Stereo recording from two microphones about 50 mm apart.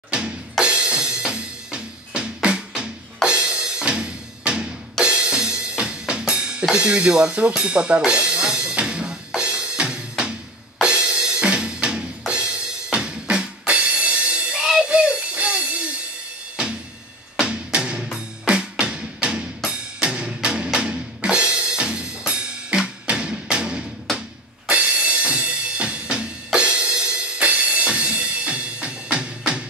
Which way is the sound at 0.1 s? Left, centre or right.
Centre.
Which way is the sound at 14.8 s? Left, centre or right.
Centre.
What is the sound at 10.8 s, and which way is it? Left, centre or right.
Drum kit, centre.